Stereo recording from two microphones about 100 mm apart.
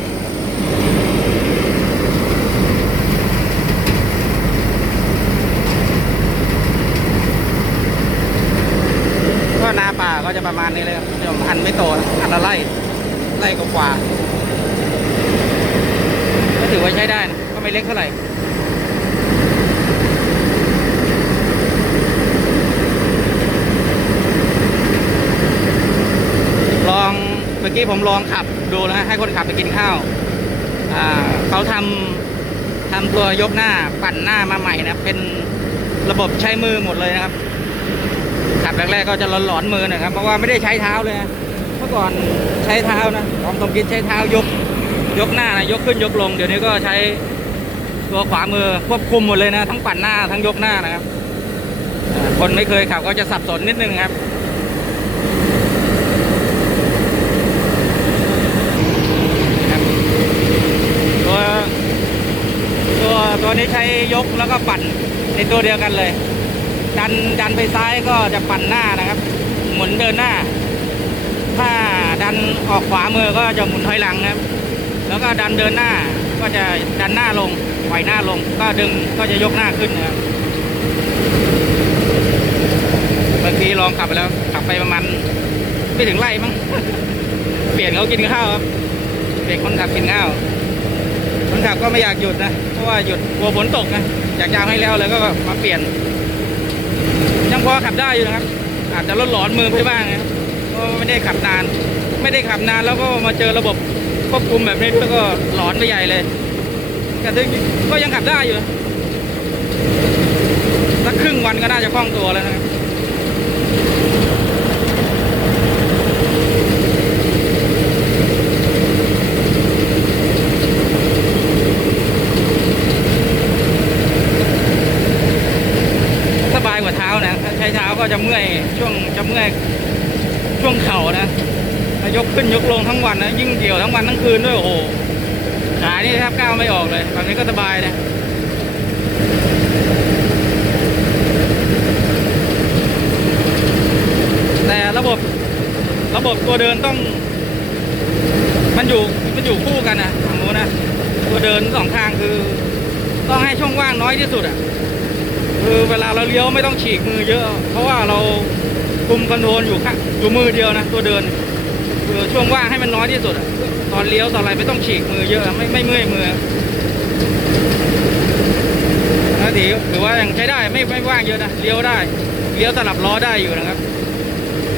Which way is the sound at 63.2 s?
5° right (ahead or behind).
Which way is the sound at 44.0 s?
5° right (ahead or behind).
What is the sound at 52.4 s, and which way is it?
Speech, 25° right (ahead or behind).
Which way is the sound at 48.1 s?
20° right (ahead or behind).